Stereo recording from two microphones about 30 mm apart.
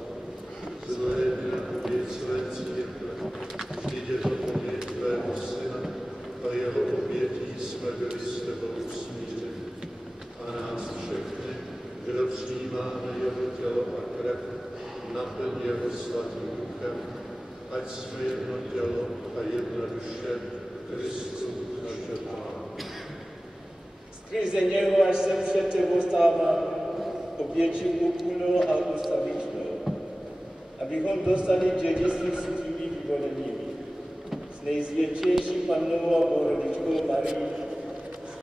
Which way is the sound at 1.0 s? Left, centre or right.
Right.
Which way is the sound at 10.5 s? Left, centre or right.
Centre.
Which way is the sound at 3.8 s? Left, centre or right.
Centre.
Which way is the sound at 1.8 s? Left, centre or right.
Centre.